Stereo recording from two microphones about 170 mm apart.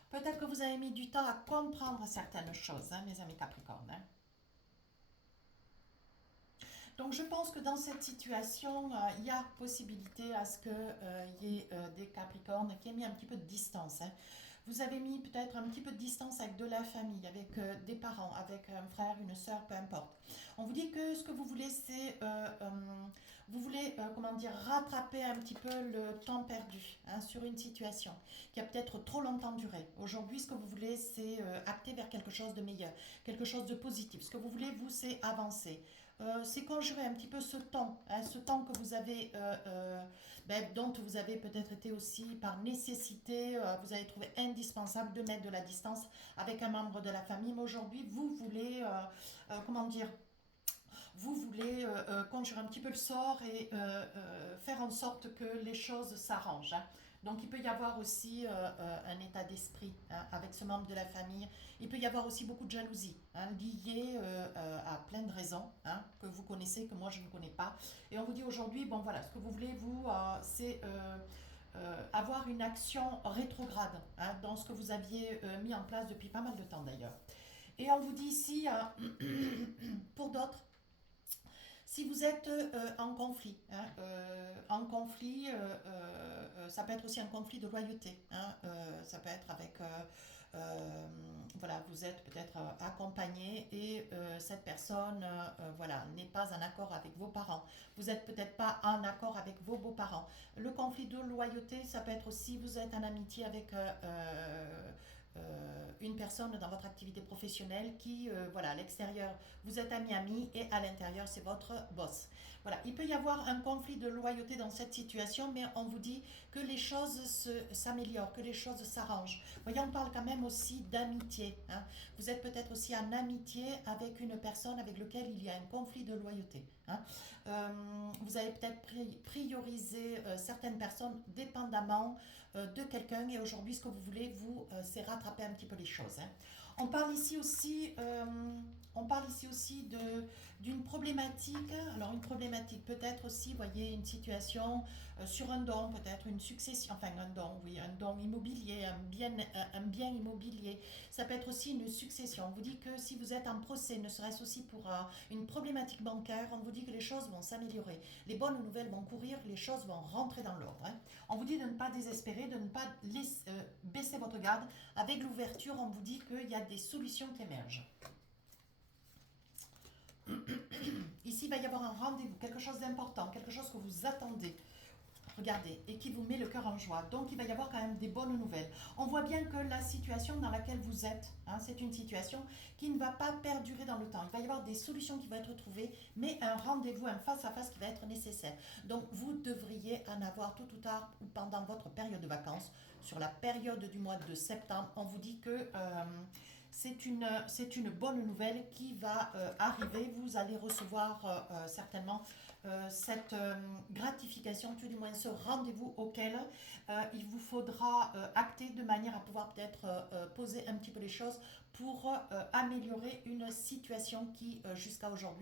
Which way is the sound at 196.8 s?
45° right (ahead or behind).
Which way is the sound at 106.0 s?
45° right (ahead or behind).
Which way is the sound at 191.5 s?
45° right (ahead or behind).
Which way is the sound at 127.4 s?
45° right (ahead or behind).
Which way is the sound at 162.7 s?
45° right (ahead or behind).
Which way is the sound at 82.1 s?
45° right (ahead or behind).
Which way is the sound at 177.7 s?
45° right (ahead or behind).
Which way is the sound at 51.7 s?
45° right (ahead or behind).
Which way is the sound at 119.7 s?
45° right (ahead or behind).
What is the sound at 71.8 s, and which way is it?
Speech, 45° right (ahead or behind).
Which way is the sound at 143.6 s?
45° right (ahead or behind).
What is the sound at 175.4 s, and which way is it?
Speech, 45° right (ahead or behind).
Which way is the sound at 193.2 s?
45° right (ahead or behind).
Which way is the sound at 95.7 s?
45° right (ahead or behind).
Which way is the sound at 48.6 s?
40° right (ahead or behind).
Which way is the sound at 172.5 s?
45° right (ahead or behind).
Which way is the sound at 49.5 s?
45° right (ahead or behind).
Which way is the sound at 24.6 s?
40° right (ahead or behind).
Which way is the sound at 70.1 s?
45° right (ahead or behind).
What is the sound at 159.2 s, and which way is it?
A woman's voice, 45° right (ahead or behind).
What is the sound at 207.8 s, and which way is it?
Speech, 45° right (ahead or behind).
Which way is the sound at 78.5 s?
45° right (ahead or behind).